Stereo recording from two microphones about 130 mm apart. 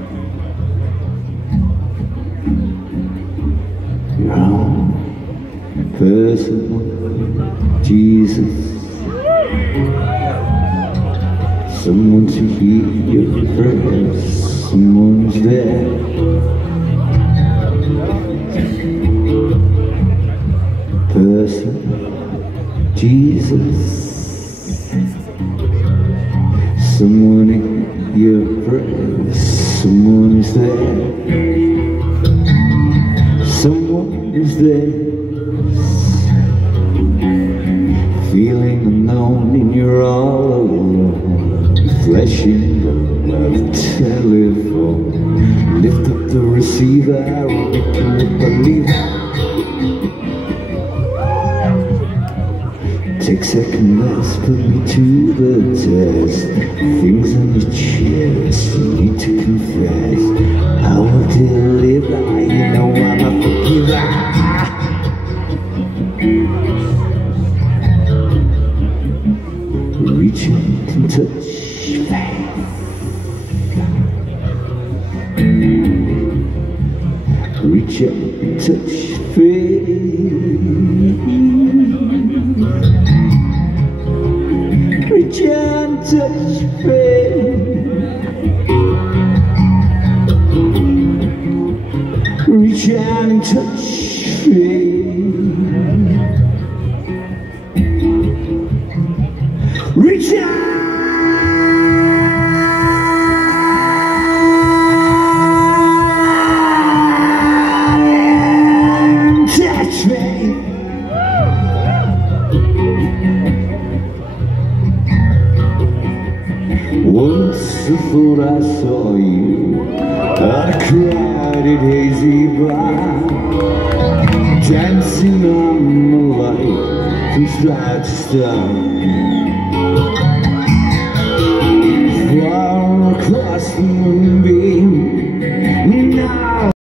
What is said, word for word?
Person, Jesus, someone to hear your prayers, someone's there. Person, Jesus, someone to hear your prayers, someone is there. Someone is there. Feeling unknown and you're all alone. Flesh in the love telephone. Lift up the receiver, I really can't believe it. Take second best, put me to the test. Things in the chest, you need to confess. I will deliver, you know I'm a forgiver. Reach out and touch faith. Reach out and touch faith. Reach out and touch faith. Reach out and touch faith. Reach out! And touch me! Once I thought I saw you at a crowded hazy bar, dancing on the light from start to start. Far across the moonbeam, now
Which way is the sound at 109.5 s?
20° left (ahead or behind).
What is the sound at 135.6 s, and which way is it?
Music, 20° left (ahead or behind).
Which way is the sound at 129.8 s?
20° left (ahead or behind).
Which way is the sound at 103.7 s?
20° left (ahead or behind).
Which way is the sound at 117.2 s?
20° left (ahead or behind).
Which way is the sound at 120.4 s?
20° left (ahead or behind).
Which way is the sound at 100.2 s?
20° left (ahead or behind).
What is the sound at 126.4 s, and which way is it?
Music, 20° left (ahead or behind).